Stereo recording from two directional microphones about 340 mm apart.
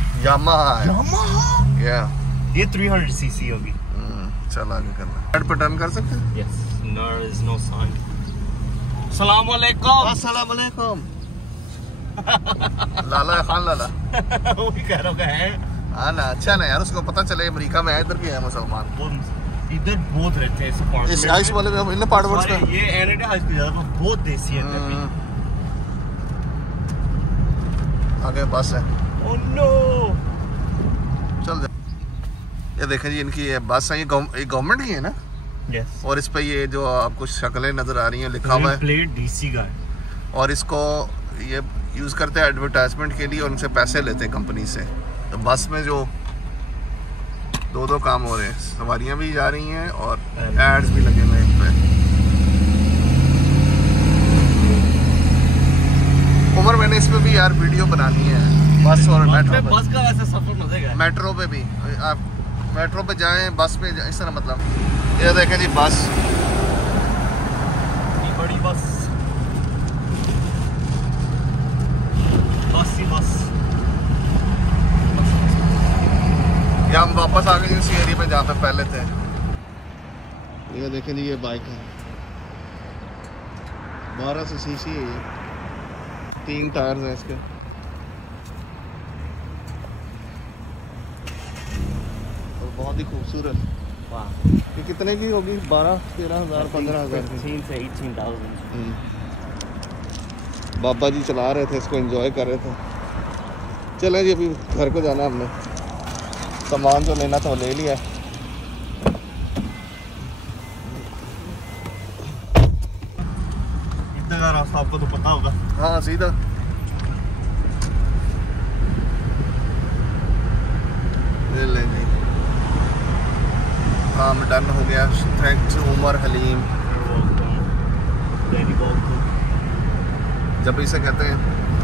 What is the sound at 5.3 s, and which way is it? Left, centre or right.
Speech, centre.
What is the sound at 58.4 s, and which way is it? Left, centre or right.
Vehicle, right.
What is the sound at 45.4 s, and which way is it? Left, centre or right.
Speech, centre.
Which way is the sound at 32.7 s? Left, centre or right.
Centre.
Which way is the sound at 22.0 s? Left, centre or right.
Centre.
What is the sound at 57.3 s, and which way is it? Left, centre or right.
Speech, centre.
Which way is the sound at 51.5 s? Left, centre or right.
Right.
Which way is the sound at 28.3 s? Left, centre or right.
Centre.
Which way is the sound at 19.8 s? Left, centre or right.
Right.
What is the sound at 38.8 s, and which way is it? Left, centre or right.
Speech, right.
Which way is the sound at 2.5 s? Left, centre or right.
Right.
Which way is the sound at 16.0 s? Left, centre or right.
Centre.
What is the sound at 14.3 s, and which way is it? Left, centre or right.
Speech, right.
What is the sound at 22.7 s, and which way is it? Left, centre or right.
Speech, right.